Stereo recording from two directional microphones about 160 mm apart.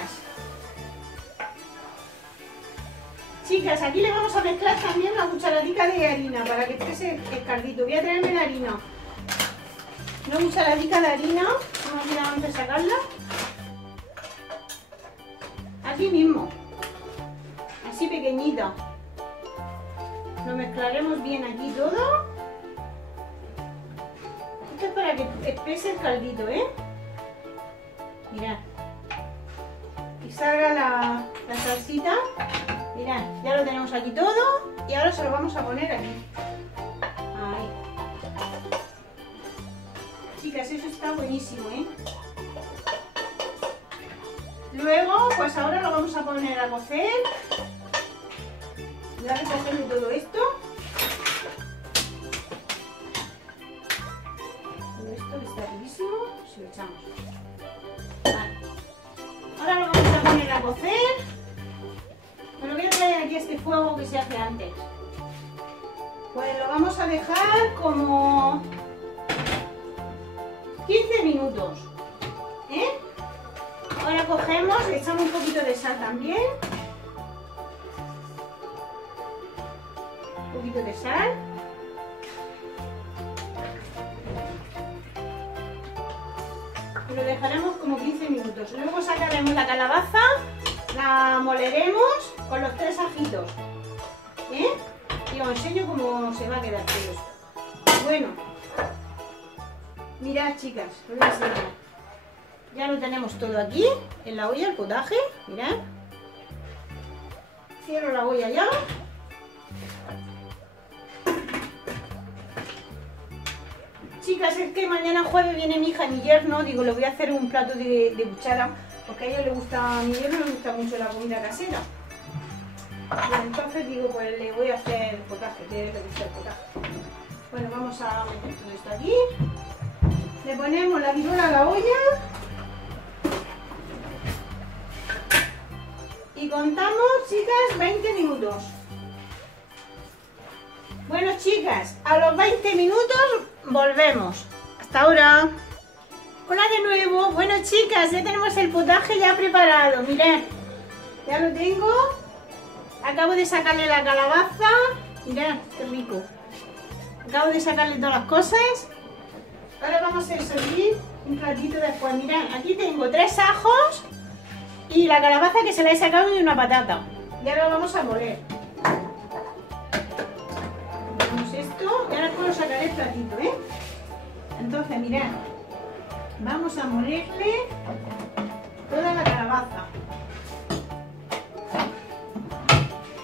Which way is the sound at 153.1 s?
5° left (ahead or behind).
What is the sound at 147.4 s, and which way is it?
A woman's voice, centre (ahead or behind).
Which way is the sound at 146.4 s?
10° left (ahead or behind).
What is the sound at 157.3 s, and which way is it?
A woman's voice, 20° left (ahead or behind).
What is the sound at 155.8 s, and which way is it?
A woman's voice, centre (ahead or behind).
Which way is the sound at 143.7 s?
10° left (ahead or behind).